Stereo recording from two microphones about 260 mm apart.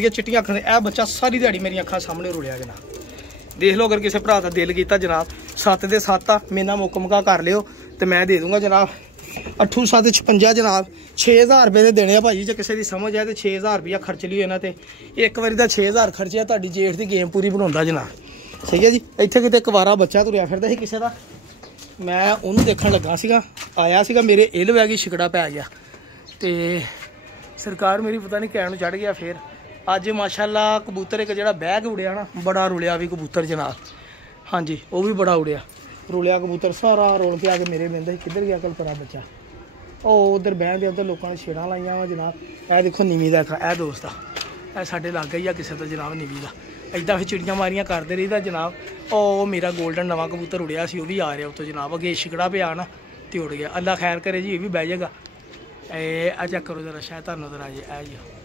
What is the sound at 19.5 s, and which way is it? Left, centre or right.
Speech, centre.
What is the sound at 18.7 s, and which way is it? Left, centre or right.
Speech, right.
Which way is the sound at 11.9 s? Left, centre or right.
Right.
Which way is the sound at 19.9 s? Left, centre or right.
Right.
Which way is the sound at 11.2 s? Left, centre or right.
Right.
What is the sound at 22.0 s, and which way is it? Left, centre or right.
A man's voice, centre.